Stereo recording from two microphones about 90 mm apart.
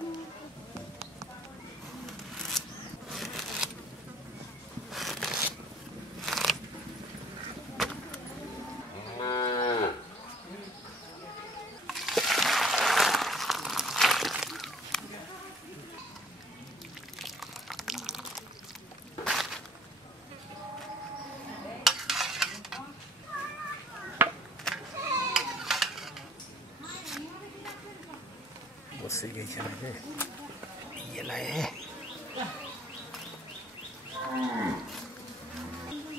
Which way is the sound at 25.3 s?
5° right (ahead or behind).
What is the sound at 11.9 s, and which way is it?
Crumpling, centre (ahead or behind).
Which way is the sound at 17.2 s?
Centre (ahead or behind).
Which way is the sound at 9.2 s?
50° left (ahead or behind).